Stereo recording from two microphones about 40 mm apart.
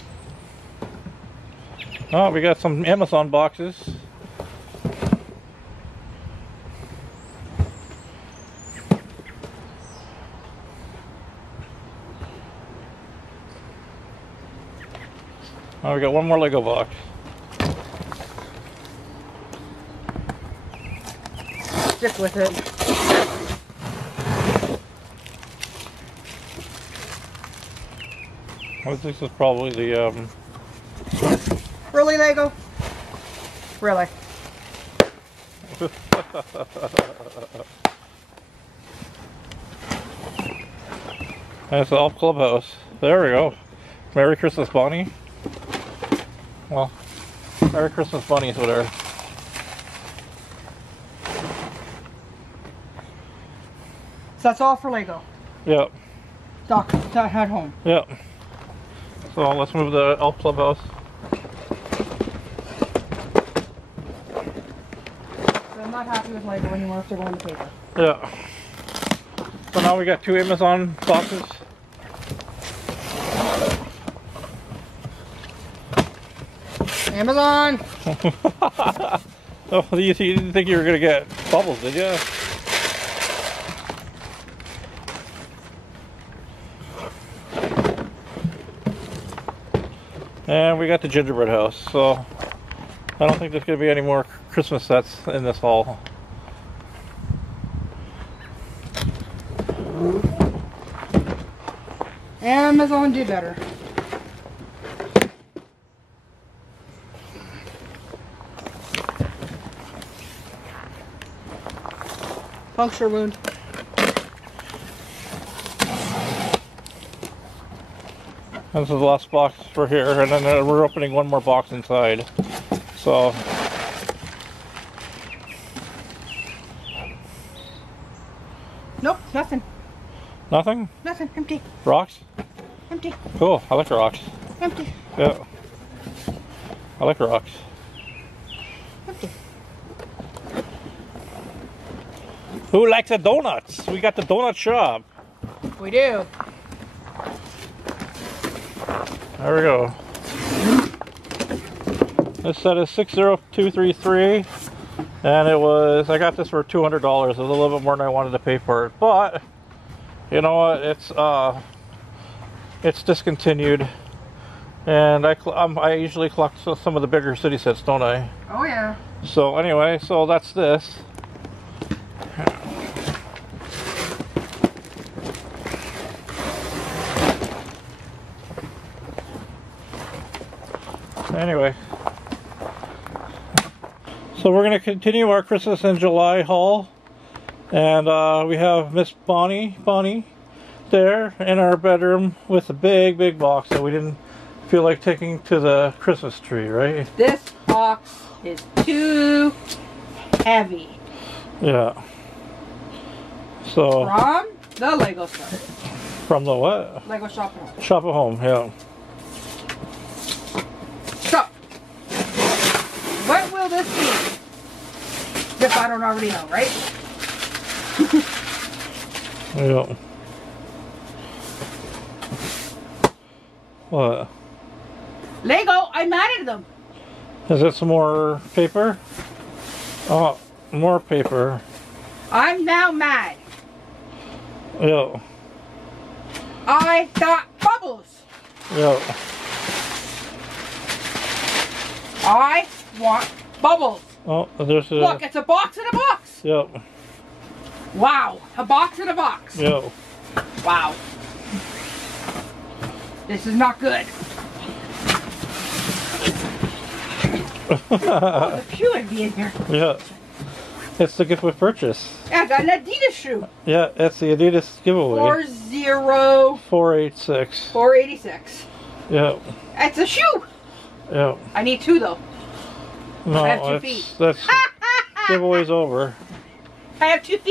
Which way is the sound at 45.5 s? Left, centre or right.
Centre.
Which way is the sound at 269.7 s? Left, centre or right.
Centre.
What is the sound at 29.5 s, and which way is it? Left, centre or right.
Speech, centre.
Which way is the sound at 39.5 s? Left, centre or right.
Centre.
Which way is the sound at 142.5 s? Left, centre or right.
Centre.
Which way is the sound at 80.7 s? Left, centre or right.
Centre.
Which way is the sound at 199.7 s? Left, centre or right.
Centre.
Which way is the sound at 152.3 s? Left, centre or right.
Right.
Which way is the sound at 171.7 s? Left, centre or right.
Centre.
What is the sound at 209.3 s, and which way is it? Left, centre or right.
Cupboard open or close, centre.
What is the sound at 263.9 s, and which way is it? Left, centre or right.
Speech, left.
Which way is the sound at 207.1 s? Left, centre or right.
Centre.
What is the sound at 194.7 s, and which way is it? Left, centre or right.
Speech, left.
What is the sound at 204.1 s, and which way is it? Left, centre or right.
Speech, centre.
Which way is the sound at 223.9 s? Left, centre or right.
Centre.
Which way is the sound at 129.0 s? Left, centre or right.
Centre.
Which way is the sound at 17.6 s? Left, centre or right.
Centre.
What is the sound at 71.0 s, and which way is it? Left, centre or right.
Speech, centre.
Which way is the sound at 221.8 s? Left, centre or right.
Centre.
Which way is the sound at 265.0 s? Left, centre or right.
Centre.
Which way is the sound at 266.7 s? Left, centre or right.
Centre.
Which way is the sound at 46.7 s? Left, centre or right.
Right.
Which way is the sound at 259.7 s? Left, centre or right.
Centre.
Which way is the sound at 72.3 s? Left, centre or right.
Centre.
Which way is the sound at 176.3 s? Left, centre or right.
Centre.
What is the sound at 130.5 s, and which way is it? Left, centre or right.
Speech, centre.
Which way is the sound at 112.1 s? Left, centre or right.
Centre.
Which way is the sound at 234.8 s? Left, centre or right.
Centre.